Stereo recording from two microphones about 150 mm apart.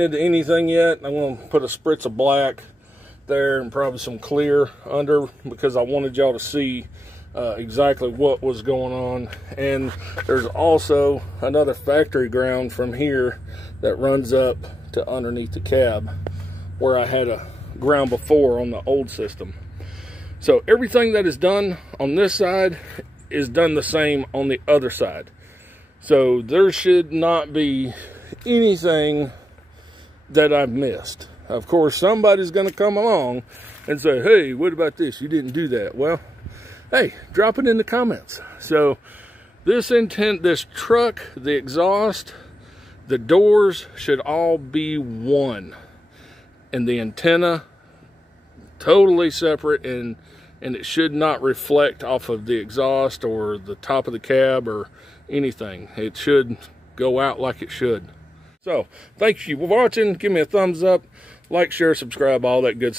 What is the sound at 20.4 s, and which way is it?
Speech, 5° right (ahead or behind).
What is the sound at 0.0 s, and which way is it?
Speech, 10° right (ahead or behind).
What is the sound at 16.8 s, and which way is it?
Speech, 40° left (ahead or behind).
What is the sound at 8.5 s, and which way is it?
Speech, centre (ahead or behind).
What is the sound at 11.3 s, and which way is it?
Speech, 20° left (ahead or behind).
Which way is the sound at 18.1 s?
Centre (ahead or behind).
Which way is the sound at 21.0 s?
10° right (ahead or behind).